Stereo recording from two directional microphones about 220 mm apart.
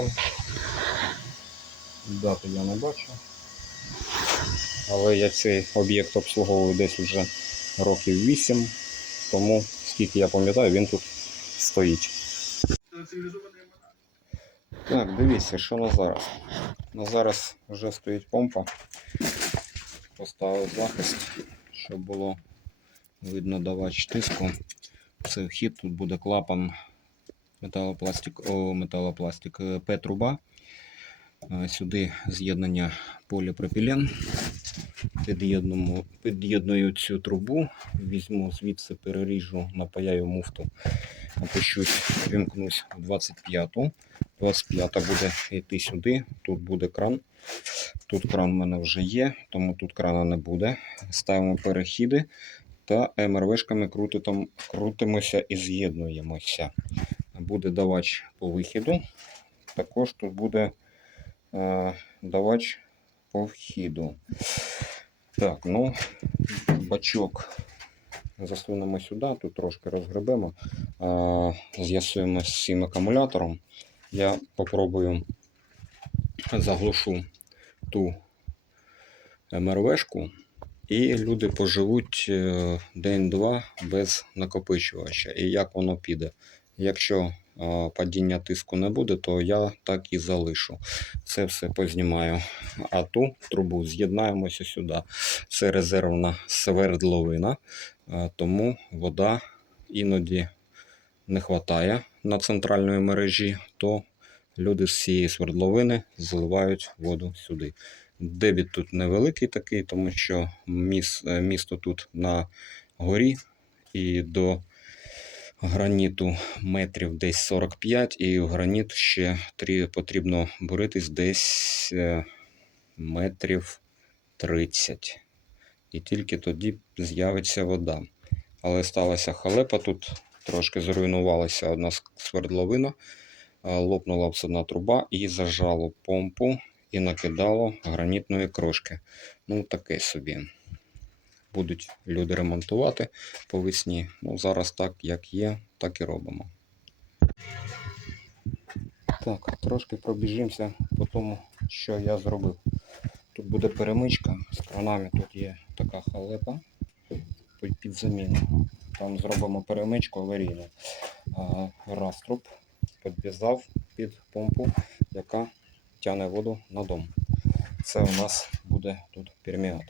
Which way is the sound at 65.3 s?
30° left (ahead or behind).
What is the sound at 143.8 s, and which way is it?
Speech, 15° left (ahead or behind).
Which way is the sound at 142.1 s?
45° left (ahead or behind).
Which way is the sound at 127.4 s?
50° left (ahead or behind).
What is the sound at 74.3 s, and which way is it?
Speech, 30° left (ahead or behind).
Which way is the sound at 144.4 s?
45° left (ahead or behind).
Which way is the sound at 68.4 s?
55° left (ahead or behind).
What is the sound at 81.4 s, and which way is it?
Speech, 50° left (ahead or behind).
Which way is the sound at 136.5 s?
50° left (ahead or behind).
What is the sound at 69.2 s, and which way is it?
Speech, 40° left (ahead or behind).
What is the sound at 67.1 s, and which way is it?
Speech, 30° left (ahead or behind).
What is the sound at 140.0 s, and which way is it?
Speech, 55° left (ahead or behind).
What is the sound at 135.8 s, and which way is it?
Speech, 10° left (ahead or behind).